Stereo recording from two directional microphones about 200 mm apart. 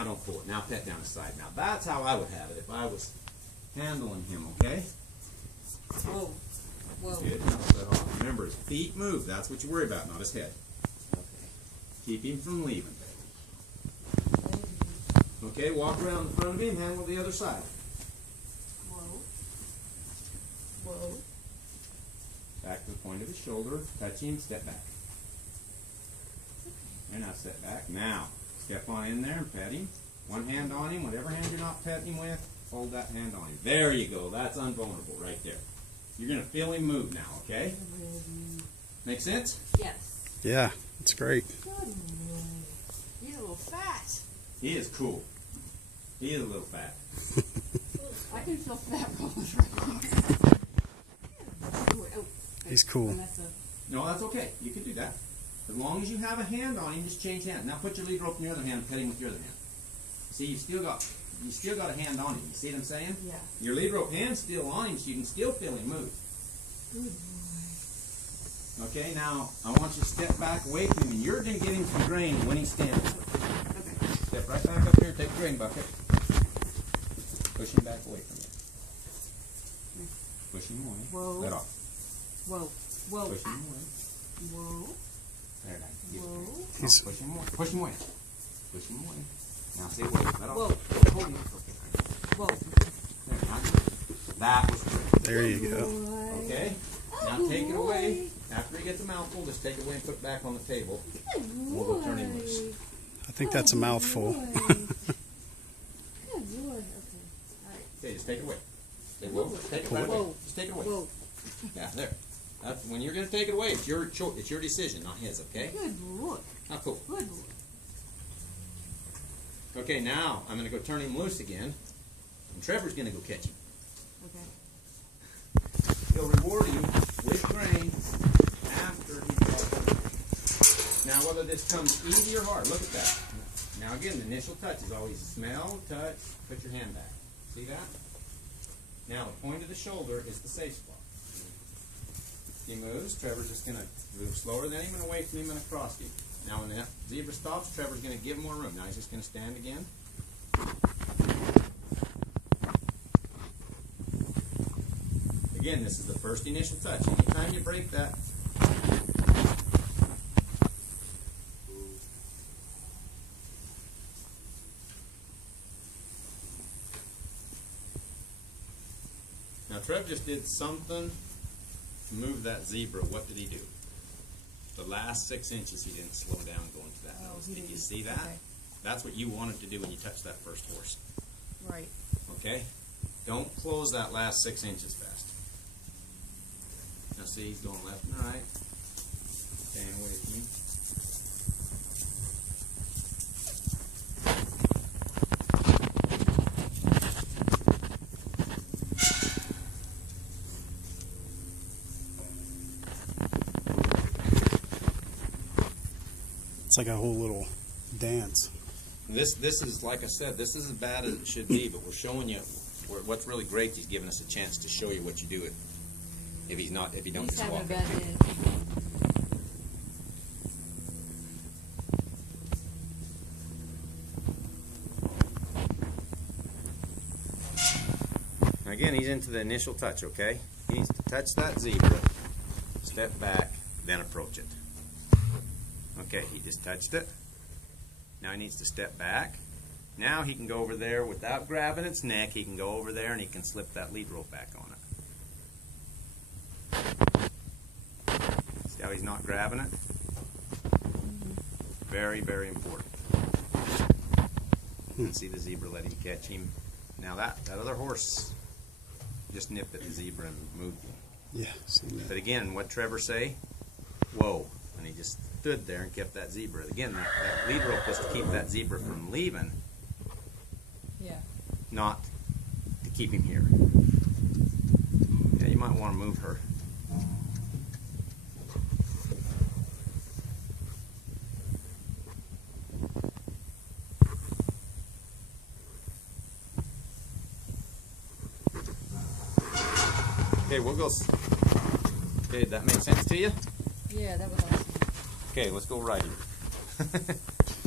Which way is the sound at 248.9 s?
10° left (ahead or behind).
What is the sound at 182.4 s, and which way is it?
Speech, 25° left (ahead or behind).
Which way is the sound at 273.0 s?
10° left (ahead or behind).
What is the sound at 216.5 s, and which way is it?
Speech, 45° left (ahead or behind).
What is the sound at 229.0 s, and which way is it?
Speech, 10° left (ahead or behind).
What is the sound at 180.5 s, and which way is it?
Speech, 10° left (ahead or behind).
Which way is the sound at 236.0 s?
10° left (ahead or behind).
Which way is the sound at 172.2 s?
35° left (ahead or behind).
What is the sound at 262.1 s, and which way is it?
Speech, 10° left (ahead or behind).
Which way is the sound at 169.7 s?
25° left (ahead or behind).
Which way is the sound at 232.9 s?
20° left (ahead or behind).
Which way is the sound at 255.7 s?
10° left (ahead or behind).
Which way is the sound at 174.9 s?
35° left (ahead or behind).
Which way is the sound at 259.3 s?
15° left (ahead or behind).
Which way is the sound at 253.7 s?
30° right (ahead or behind).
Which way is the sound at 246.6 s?
30° right (ahead or behind).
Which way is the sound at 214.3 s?
40° left (ahead or behind).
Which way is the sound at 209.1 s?
40° left (ahead or behind).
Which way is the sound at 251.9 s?
10° left (ahead or behind).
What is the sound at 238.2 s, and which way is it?
Speech, 10° left (ahead or behind).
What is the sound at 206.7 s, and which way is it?
Speech, centre (ahead or behind).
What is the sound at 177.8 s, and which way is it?
Speech, 30° left (ahead or behind).